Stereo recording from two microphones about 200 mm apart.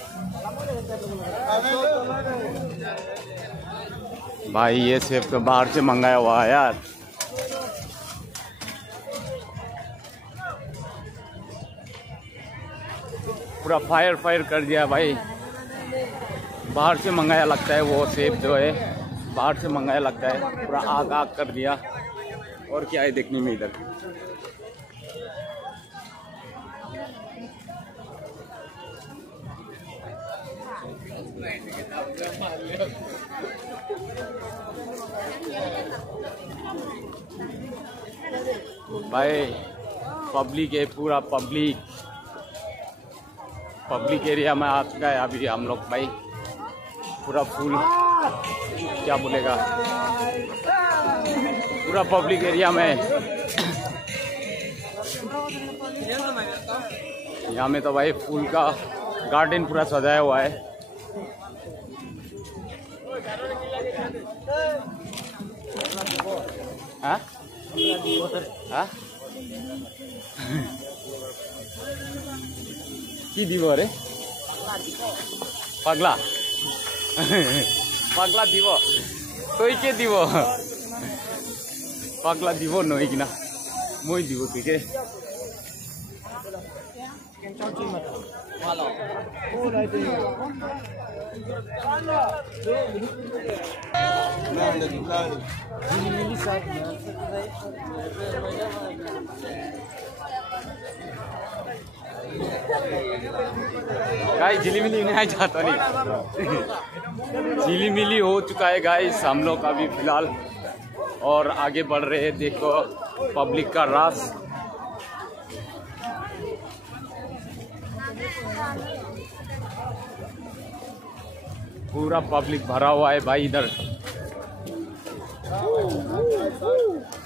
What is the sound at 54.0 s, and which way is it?
Music, 55° right (ahead or behind).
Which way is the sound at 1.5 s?
35° right (ahead or behind).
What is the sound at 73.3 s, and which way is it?
Speech, 20° left (ahead or behind).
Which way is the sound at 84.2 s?
60° left (ahead or behind).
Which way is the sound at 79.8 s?
Centre (ahead or behind).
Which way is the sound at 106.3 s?
10° right (ahead or behind).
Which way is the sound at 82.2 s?
Centre (ahead or behind).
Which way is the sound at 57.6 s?
Centre (ahead or behind).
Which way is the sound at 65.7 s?
30° left (ahead or behind).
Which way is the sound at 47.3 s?
Centre (ahead or behind).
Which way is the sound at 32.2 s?
45° right (ahead or behind).